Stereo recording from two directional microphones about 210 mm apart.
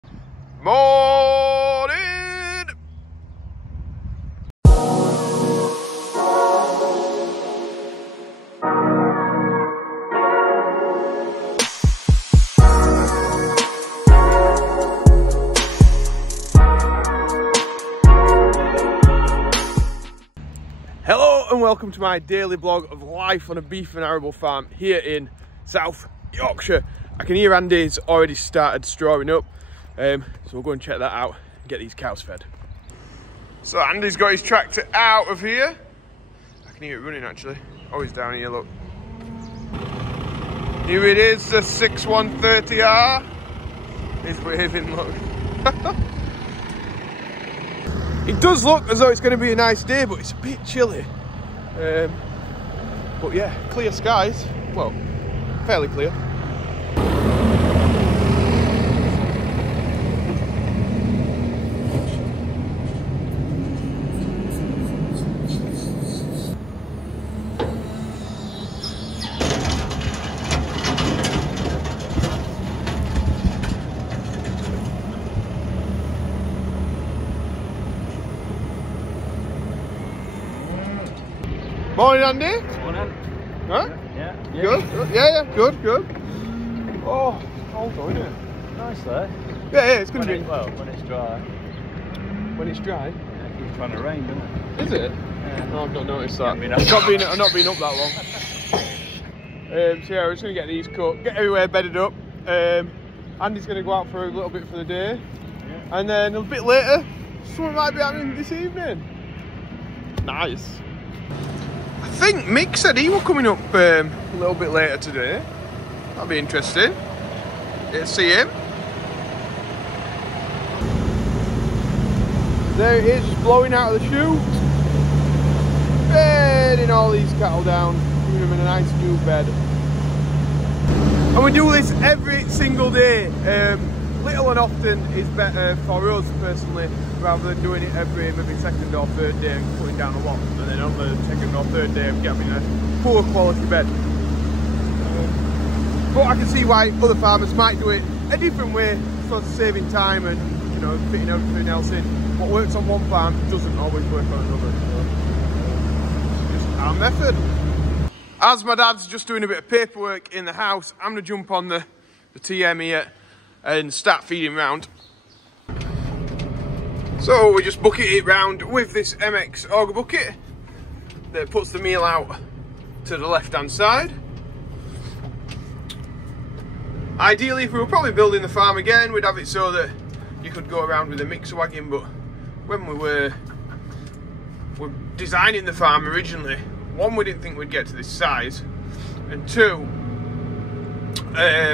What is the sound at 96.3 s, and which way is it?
Speech, 5° right (ahead or behind).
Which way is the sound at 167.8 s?
5° right (ahead or behind).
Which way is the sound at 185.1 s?
5° left (ahead or behind).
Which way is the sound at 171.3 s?
10° right (ahead or behind).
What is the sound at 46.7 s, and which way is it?
Vehicle, 40° right (ahead or behind).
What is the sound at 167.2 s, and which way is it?
Speech, 5° right (ahead or behind).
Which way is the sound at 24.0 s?
5° right (ahead or behind).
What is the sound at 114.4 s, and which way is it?
Speech, 15° right (ahead or behind).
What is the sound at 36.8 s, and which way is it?
Speech, centre (ahead or behind).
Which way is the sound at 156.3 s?
10° right (ahead or behind).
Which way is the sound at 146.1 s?
10° right (ahead or behind).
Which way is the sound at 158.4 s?
10° right (ahead or behind).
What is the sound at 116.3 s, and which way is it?
Speech, centre (ahead or behind).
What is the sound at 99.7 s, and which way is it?
Speech, centre (ahead or behind).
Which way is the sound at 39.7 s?
10° right (ahead or behind).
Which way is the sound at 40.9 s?
10° right (ahead or behind).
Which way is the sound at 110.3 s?
5° left (ahead or behind).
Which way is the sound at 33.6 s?
10° right (ahead or behind).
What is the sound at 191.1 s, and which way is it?
Speech, centre (ahead or behind).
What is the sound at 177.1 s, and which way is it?
Speech, centre (ahead or behind).